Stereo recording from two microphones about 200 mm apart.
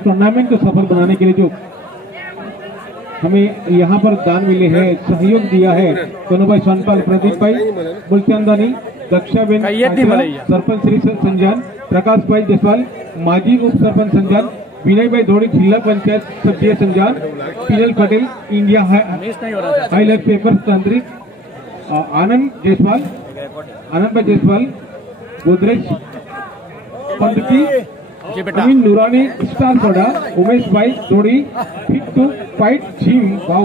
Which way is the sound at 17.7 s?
60° right (ahead or behind).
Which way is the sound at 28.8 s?
55° right (ahead or behind).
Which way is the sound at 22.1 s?
55° right (ahead or behind).